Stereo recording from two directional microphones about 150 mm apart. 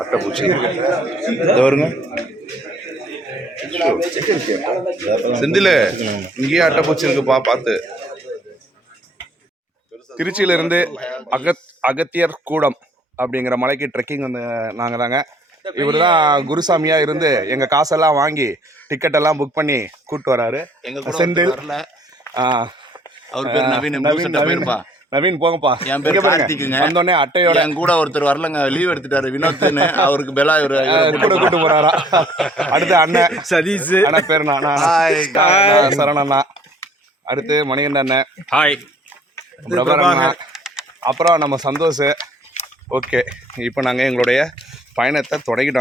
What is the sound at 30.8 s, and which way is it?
Speech, 35° right (ahead or behind).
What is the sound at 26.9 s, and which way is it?
Speech, 35° right (ahead or behind).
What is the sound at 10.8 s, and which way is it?
A man's voice, 5° left (ahead or behind).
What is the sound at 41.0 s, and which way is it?
Speech, 25° right (ahead or behind).